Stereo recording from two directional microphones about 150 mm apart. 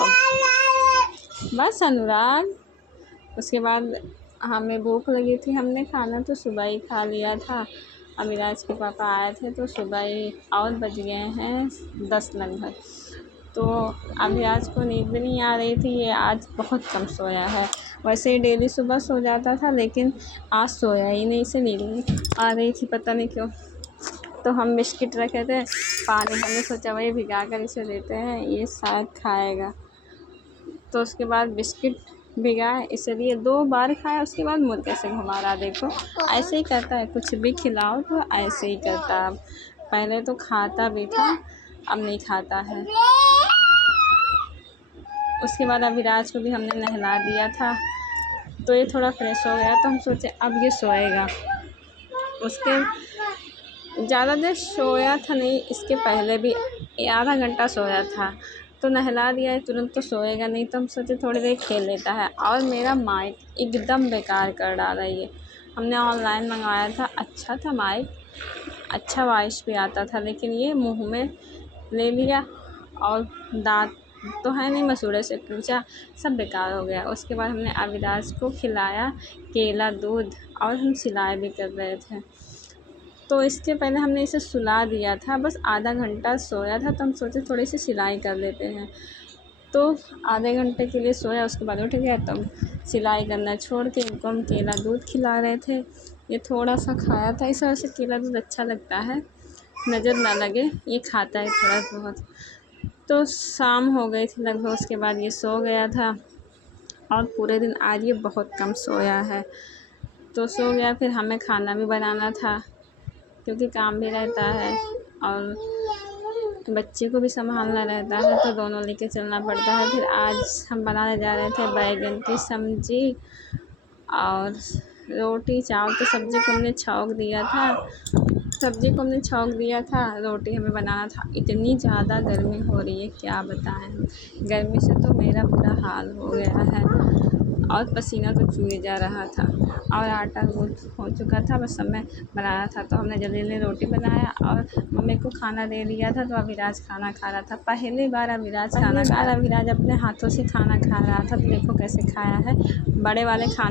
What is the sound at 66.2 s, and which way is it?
A woman's voice, 20° left (ahead or behind).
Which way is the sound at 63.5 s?
20° left (ahead or behind).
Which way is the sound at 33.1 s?
15° left (ahead or behind).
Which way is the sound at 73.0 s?
40° left (ahead or behind).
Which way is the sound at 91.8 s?
40° left (ahead or behind).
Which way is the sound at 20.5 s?
45° left (ahead or behind).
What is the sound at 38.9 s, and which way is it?
A woman's voice, 30° left (ahead or behind).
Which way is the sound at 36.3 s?
25° left (ahead or behind).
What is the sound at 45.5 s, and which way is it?
A woman's voice, 30° left (ahead or behind).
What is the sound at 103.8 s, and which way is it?
A woman's voice, 30° left (ahead or behind).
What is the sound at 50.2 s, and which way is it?
Speech, 90° left.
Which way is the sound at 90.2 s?
40° left (ahead or behind).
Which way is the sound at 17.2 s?
40° left (ahead or behind).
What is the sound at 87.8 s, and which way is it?
A child's voice, 30° left (ahead or behind).